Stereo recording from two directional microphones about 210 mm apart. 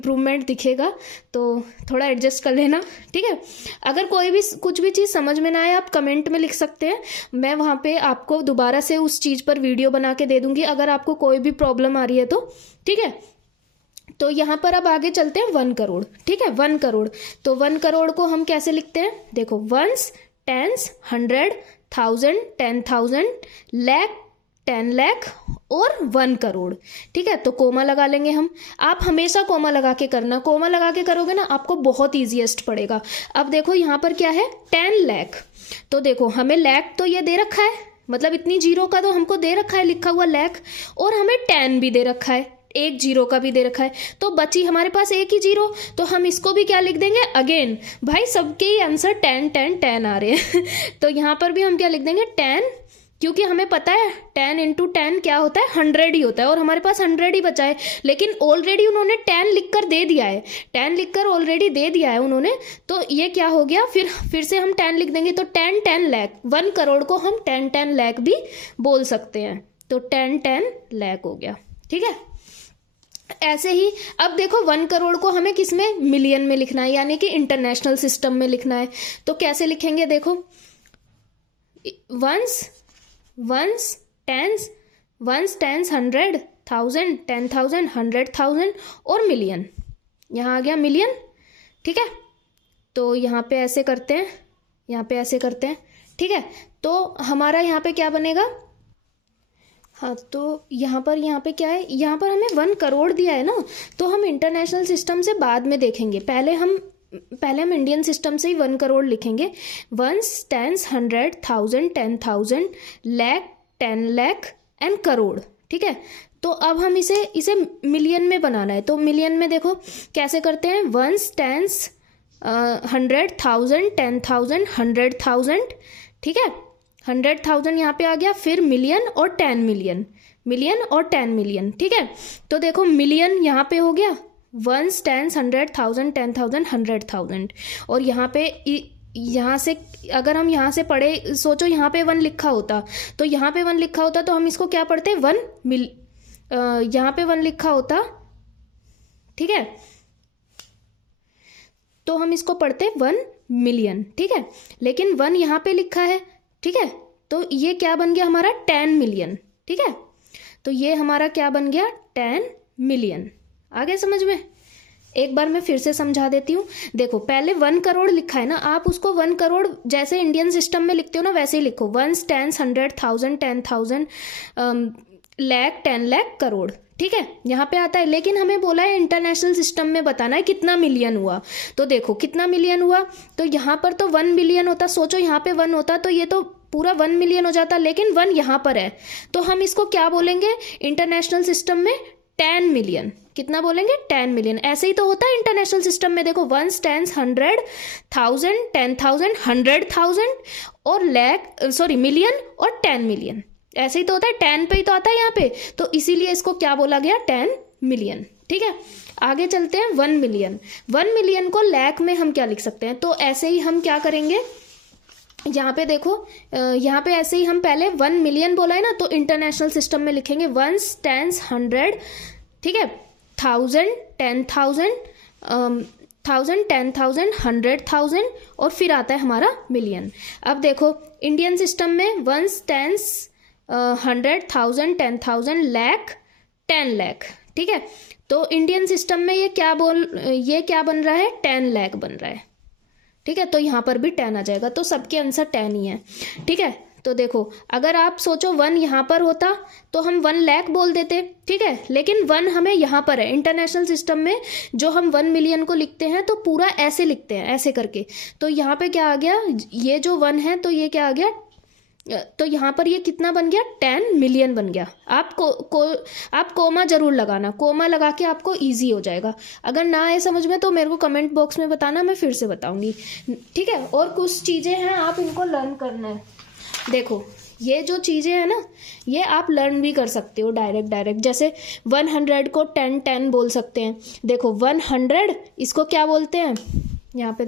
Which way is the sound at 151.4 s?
35° left (ahead or behind).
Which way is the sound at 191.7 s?
40° left (ahead or behind).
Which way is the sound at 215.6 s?
35° left (ahead or behind).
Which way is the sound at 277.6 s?
40° left (ahead or behind).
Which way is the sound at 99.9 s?
35° left (ahead or behind).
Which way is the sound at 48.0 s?
40° left (ahead or behind).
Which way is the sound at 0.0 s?
35° left (ahead or behind).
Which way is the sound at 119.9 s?
35° left (ahead or behind).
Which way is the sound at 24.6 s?
40° left (ahead or behind).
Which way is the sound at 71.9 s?
35° left (ahead or behind).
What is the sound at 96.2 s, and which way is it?
Speech, 35° left (ahead or behind).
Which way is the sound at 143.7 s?
40° left (ahead or behind).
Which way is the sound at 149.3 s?
40° left (ahead or behind).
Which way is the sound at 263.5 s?
40° left (ahead or behind).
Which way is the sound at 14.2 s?
35° left (ahead or behind).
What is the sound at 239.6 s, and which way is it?
A woman's voice, 40° left (ahead or behind).